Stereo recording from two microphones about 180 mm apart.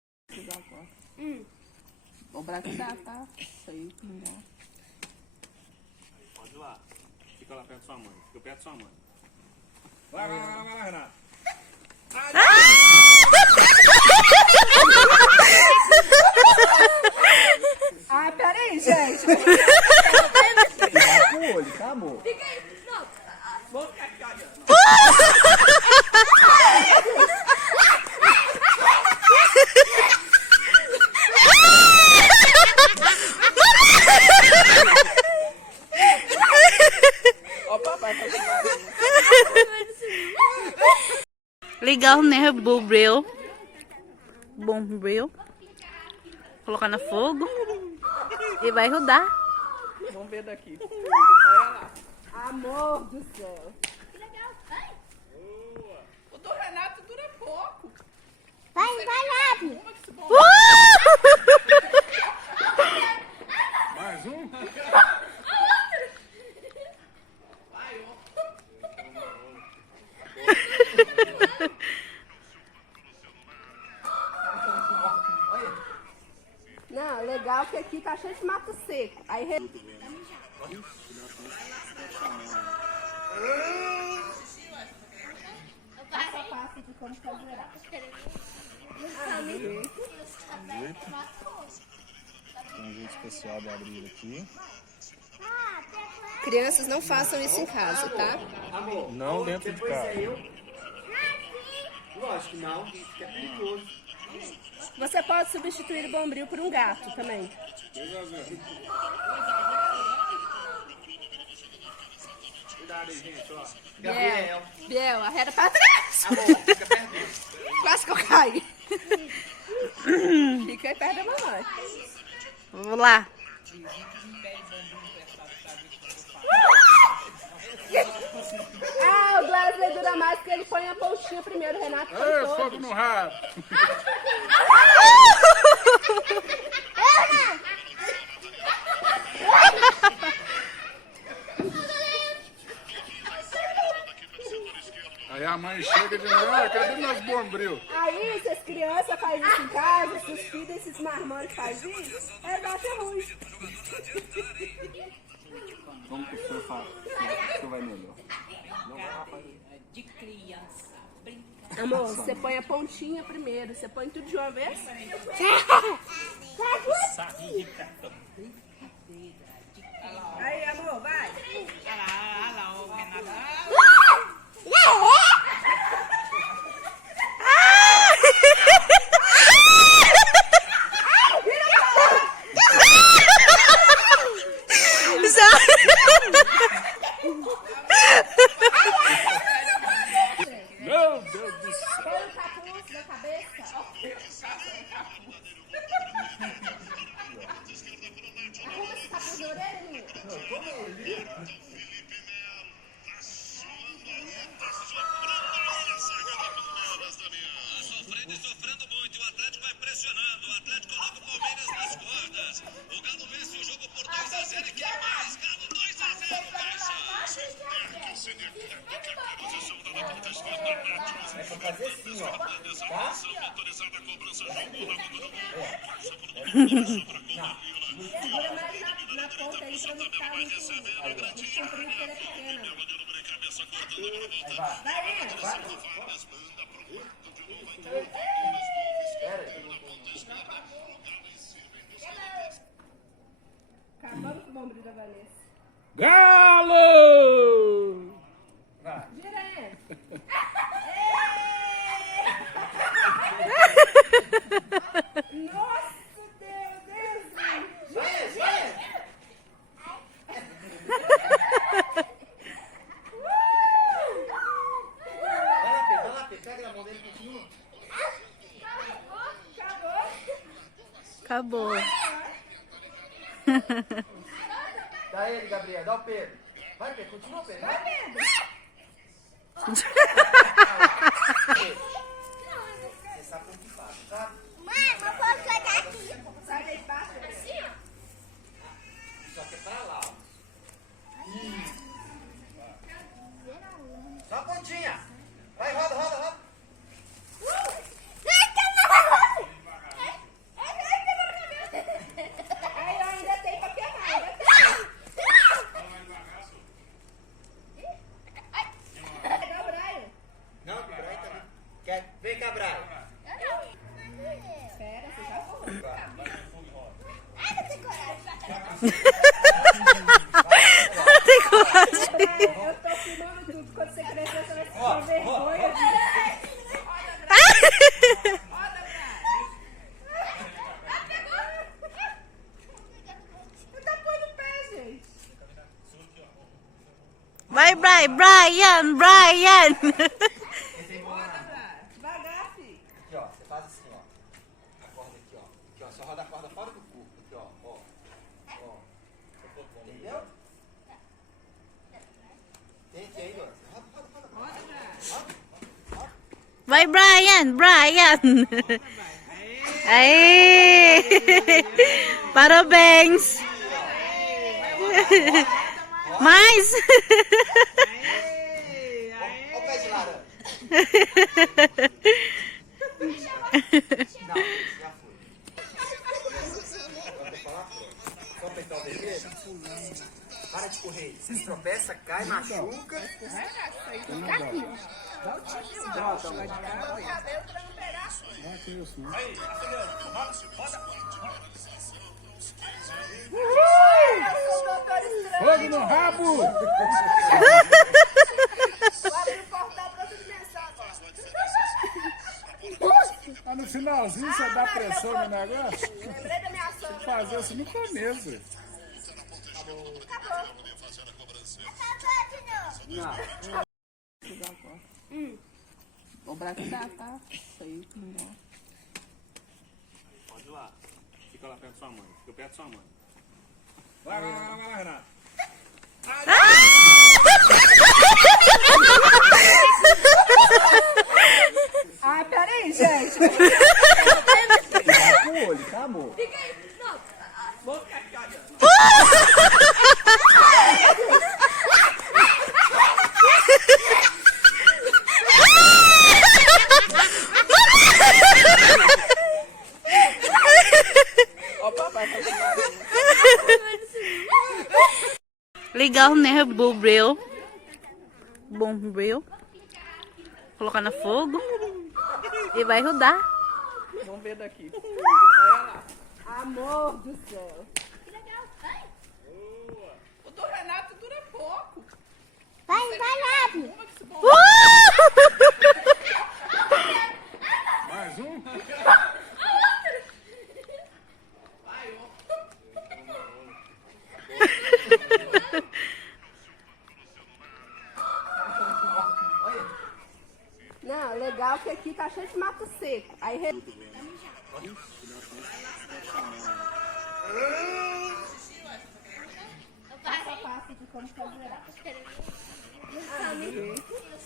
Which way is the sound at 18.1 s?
65° right (ahead or behind).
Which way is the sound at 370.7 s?
5° right (ahead or behind).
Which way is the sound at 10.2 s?
50° left (ahead or behind).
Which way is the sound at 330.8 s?
65° right (ahead or behind).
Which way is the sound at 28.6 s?
20° right (ahead or behind).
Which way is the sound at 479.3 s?
90° right.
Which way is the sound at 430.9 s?
5° right (ahead or behind).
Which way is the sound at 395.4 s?
65° right (ahead or behind).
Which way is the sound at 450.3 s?
Centre (ahead or behind).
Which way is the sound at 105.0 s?
65° right (ahead or behind).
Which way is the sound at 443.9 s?
35° right (ahead or behind).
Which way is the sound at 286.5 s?
55° right (ahead or behind).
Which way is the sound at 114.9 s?
65° right (ahead or behind).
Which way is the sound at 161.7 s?
65° right (ahead or behind).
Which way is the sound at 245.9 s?
30° right (ahead or behind).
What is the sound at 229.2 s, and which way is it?
Speech, 35° right (ahead or behind).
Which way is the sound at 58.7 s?
5° left (ahead or behind).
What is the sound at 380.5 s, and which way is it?
Bleat, 55° right (ahead or behind).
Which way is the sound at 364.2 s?
70° right (ahead or behind).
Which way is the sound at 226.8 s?
35° right (ahead or behind).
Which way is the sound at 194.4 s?
50° right (ahead or behind).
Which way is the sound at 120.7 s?
65° right (ahead or behind).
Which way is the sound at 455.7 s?
Centre (ahead or behind).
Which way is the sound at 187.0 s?
80° right.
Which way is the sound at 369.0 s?
70° right (ahead or behind).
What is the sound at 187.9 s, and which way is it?
Snicker, centre (ahead or behind).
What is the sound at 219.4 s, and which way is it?
Children playing, 40° right (ahead or behind).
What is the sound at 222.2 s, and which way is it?
Music, 35° right (ahead or behind).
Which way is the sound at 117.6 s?
50° right (ahead or behind).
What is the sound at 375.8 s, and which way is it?
Chatter, 75° right (ahead or behind).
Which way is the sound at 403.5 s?
65° right (ahead or behind).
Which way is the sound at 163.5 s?
70° right (ahead or behind).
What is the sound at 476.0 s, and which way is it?
Snicker, 80° right.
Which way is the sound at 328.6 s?
80° right.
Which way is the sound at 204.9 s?
45° right (ahead or behind).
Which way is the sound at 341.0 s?
75° right (ahead or behind).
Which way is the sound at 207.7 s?
50° right (ahead or behind).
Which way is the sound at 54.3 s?
45° right (ahead or behind).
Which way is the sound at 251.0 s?
20° right (ahead or behind).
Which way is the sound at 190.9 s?
40° right (ahead or behind).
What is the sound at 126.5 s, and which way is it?
Dog, 75° right (ahead or behind).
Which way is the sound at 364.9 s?
5° right (ahead or behind).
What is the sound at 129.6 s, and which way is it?
A woman's voice, 20° right (ahead or behind).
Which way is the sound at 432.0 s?
65° right (ahead or behind).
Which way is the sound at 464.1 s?
5° left (ahead or behind).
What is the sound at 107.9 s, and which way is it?
Speech, 40° right (ahead or behind).